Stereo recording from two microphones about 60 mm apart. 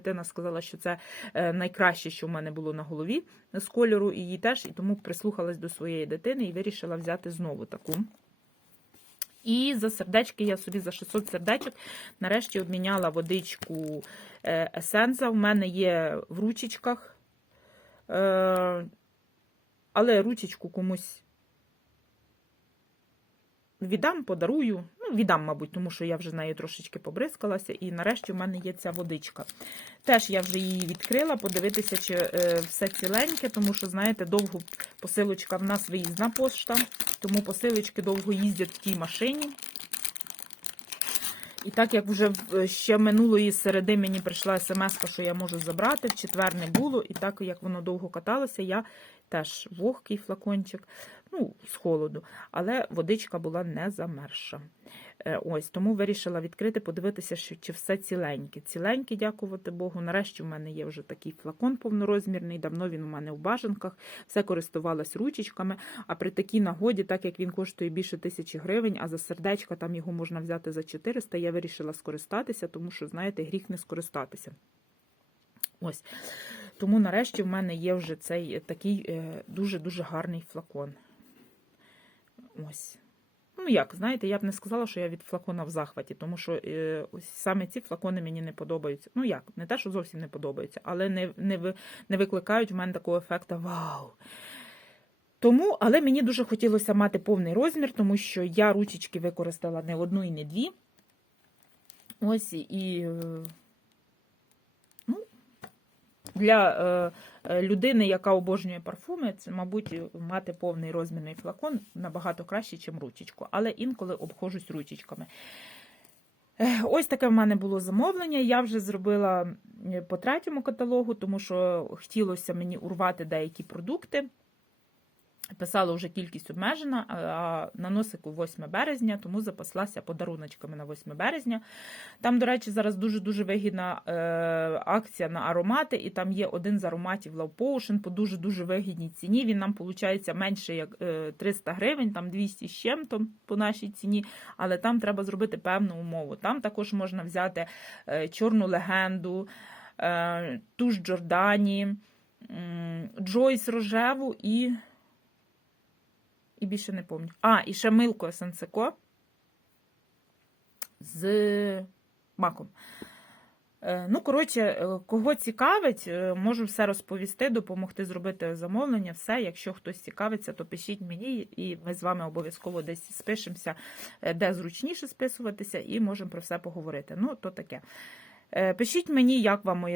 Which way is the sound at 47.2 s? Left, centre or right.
Left.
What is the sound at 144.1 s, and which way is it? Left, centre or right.
Speech, left.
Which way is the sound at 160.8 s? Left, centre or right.
Left.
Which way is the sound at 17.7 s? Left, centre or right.
Left.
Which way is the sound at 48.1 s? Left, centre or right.
Left.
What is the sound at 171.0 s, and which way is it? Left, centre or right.
Speech, left.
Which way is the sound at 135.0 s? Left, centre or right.
Centre.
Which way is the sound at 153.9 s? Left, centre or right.
Left.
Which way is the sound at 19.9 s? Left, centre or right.
Left.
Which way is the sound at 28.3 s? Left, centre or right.
Left.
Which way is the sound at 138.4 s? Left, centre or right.
Left.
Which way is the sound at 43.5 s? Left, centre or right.
Left.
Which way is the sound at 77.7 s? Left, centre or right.
Left.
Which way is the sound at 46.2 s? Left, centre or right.
Left.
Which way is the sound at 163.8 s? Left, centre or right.
Left.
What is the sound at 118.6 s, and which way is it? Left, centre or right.
Speech, centre.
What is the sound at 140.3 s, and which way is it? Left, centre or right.
Speech, left.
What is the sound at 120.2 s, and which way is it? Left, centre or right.
Speech, centre.